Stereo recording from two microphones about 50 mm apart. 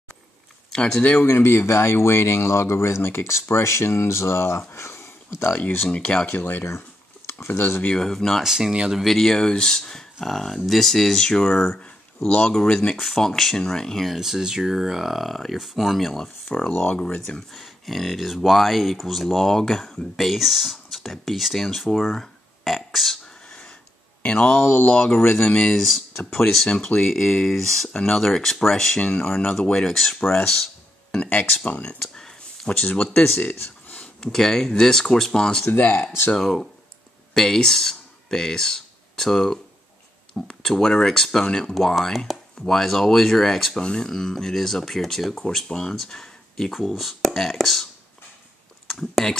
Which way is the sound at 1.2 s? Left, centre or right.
Left.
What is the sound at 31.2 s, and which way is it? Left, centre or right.
Speech, left.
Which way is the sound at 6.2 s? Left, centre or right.
Left.